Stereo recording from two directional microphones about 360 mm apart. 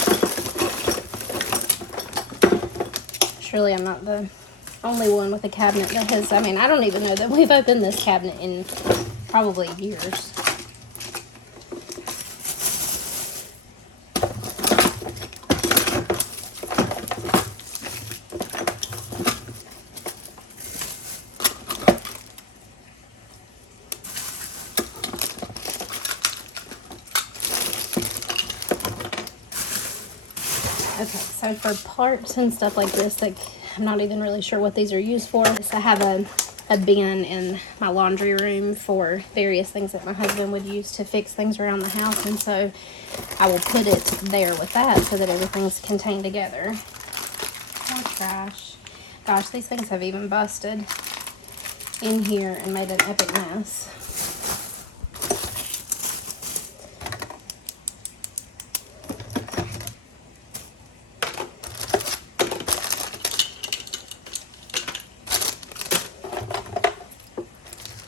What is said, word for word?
Surely I'm not the only one with a cabinet that has, I mean, I don't even know that we've opened this cabinet in probably years. Okay, so for parts and stuff like this, like I'm not even really sure what these are used for. So I have a, a bin in my laundry room for various things that my husband would use to fix things around the house. And so I will put it there with that so that everything's contained together. More trash. Gosh, these things have even busted in here and made an epic mess.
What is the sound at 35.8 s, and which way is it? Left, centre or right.
Speech, centre.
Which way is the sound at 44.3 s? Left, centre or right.
Centre.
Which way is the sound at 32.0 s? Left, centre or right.
Centre.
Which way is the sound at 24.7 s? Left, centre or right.
Centre.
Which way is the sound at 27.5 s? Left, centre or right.
Centre.